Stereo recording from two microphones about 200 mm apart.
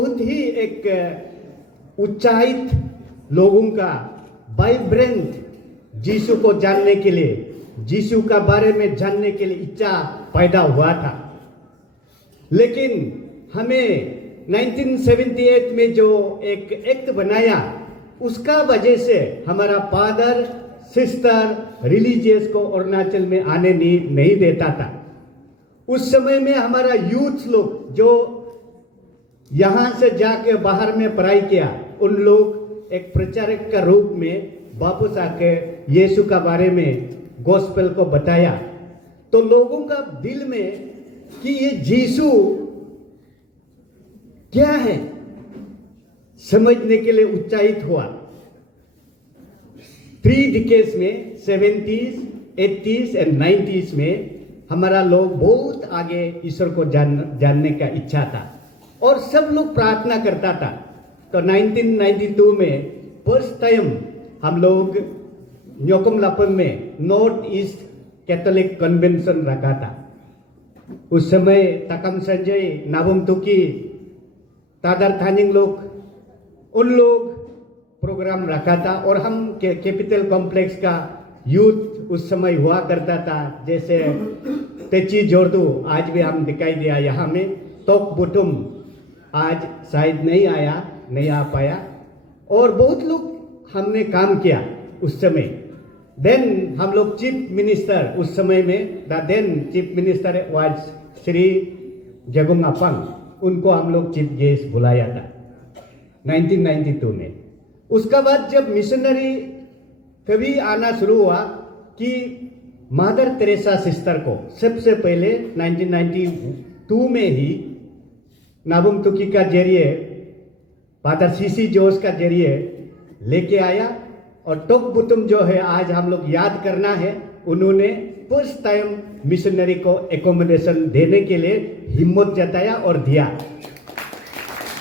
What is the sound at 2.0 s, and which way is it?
A man's voice, 55° left (ahead or behind).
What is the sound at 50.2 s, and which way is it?
A man's voice, 55° left (ahead or behind).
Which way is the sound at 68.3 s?
55° left (ahead or behind).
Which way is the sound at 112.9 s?
50° left (ahead or behind).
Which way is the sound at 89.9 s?
55° left (ahead or behind).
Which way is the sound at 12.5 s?
55° left (ahead or behind).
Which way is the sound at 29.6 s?
55° left (ahead or behind).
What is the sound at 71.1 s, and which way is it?
A man's voice, 55° left (ahead or behind).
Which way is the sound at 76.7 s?
55° left (ahead or behind).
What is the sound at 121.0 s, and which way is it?
A man's voice, 50° left (ahead or behind).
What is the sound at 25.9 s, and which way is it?
A man's voice, 55° left (ahead or behind).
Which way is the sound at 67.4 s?
55° left (ahead or behind).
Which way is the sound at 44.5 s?
55° left (ahead or behind).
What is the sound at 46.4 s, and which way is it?
A man's voice, 55° left (ahead or behind).